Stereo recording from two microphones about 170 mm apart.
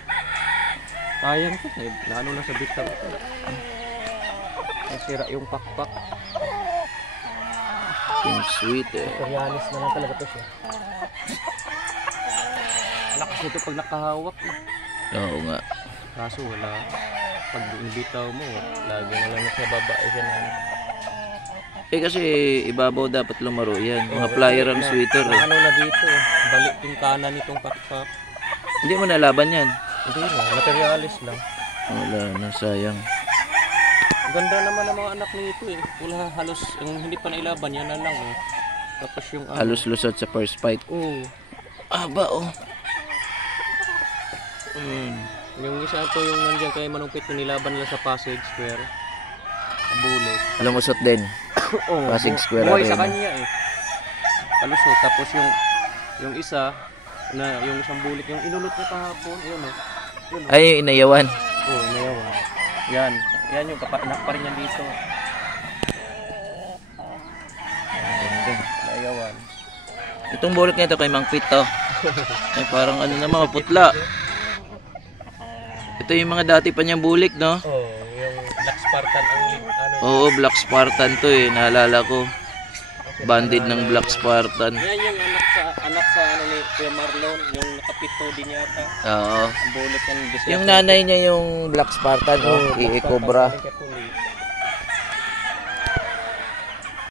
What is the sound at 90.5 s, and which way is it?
Speech, 5° left (ahead or behind).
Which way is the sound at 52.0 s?
20° left (ahead or behind).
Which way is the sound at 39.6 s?
10° left (ahead or behind).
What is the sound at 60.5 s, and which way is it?
Speech, 10° left (ahead or behind).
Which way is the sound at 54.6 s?
25° right (ahead or behind).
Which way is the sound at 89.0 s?
Centre (ahead or behind).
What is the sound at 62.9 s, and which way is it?
Speech, 5° right (ahead or behind).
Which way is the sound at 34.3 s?
30° right (ahead or behind).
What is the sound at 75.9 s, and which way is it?
Speech, 5° left (ahead or behind).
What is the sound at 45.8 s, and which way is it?
Speech, 25° right (ahead or behind).